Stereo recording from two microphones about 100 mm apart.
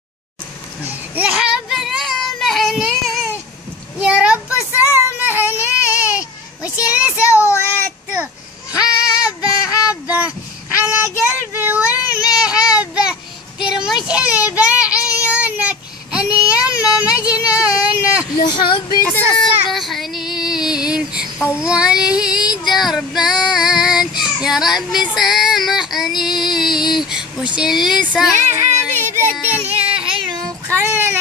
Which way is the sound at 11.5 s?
20° right (ahead or behind).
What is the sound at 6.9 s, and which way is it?
Child singing, 15° right (ahead or behind).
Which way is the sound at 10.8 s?
20° right (ahead or behind).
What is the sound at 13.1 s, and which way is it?
Child singing, 10° right (ahead or behind).